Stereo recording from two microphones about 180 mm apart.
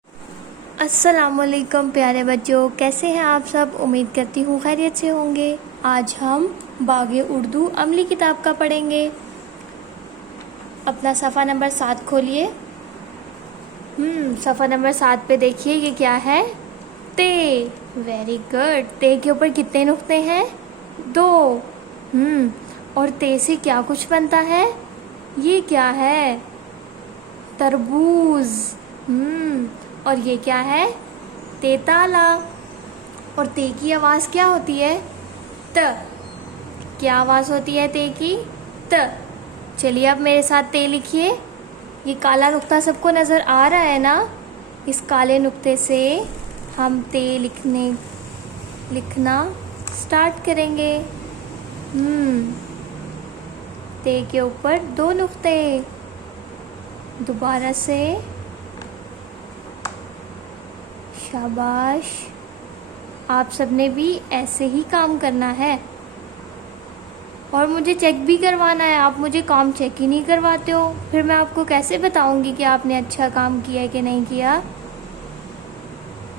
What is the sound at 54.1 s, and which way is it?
A woman's voice, 55° right (ahead or behind).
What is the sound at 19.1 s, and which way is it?
A woman's voice, 55° right (ahead or behind).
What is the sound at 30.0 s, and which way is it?
A woman's voice, 55° right (ahead or behind).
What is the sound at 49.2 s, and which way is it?
A woman's voice, 55° right (ahead or behind).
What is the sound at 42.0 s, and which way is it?
A woman's voice, 50° right (ahead or behind).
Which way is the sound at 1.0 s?
50° right (ahead or behind).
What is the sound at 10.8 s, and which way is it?
A woman's voice, 40° right (ahead or behind).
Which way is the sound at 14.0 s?
45° right (ahead or behind).